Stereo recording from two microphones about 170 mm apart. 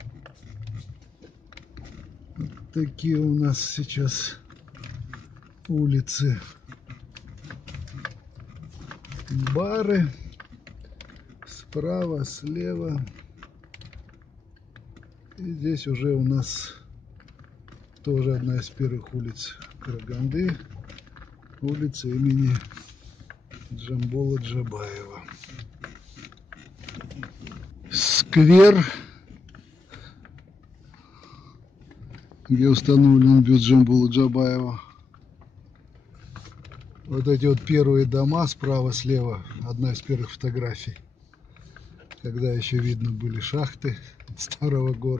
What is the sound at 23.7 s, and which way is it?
Speech, 5° right (ahead or behind).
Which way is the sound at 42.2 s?
15° right (ahead or behind).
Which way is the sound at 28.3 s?
5° right (ahead or behind).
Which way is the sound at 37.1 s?
15° right (ahead or behind).